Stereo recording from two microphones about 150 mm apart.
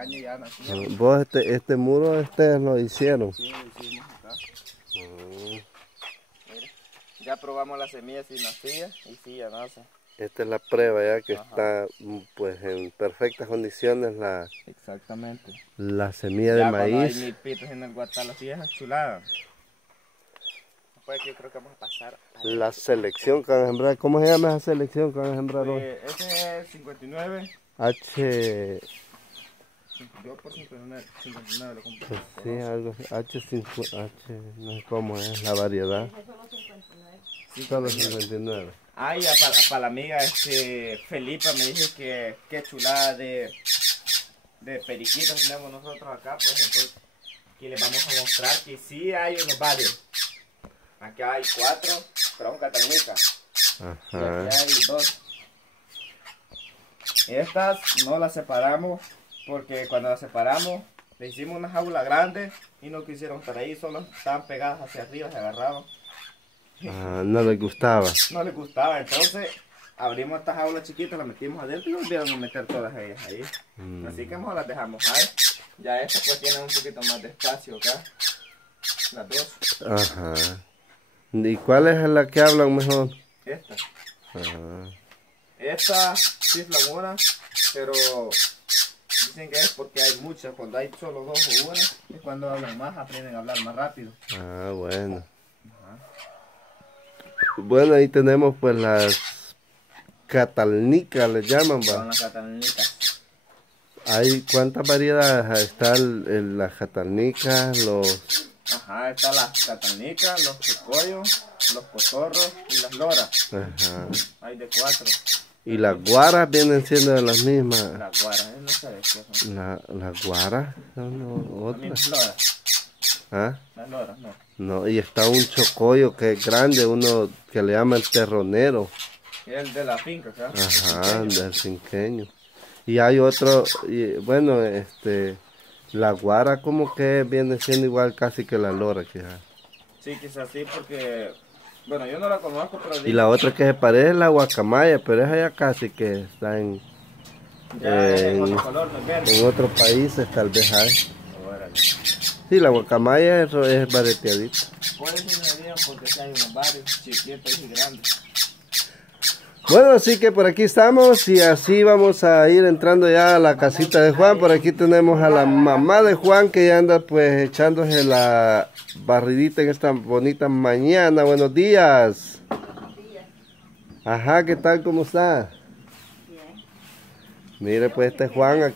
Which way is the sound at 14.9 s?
30° left (ahead or behind).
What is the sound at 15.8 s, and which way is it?
Speech, 15° right (ahead or behind).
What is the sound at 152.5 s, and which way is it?
Speech, 10° left (ahead or behind).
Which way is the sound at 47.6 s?
5° right (ahead or behind).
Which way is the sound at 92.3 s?
Centre (ahead or behind).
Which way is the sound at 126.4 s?
5° left (ahead or behind).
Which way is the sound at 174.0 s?
10° right (ahead or behind).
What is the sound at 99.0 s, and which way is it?
Filing, 10° right (ahead or behind).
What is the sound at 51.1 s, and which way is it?
Speech, 10° left (ahead or behind).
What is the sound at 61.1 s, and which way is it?
Speech, 10° left (ahead or behind).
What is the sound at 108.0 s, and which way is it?
Squawk, 40° right (ahead or behind).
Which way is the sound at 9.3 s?
25° left (ahead or behind).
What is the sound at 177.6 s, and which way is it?
Speech, 5° right (ahead or behind).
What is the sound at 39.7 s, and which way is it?
Speech, centre (ahead or behind).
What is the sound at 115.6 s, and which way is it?
Speech, centre (ahead or behind).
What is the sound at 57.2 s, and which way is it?
Speech, 10° left (ahead or behind).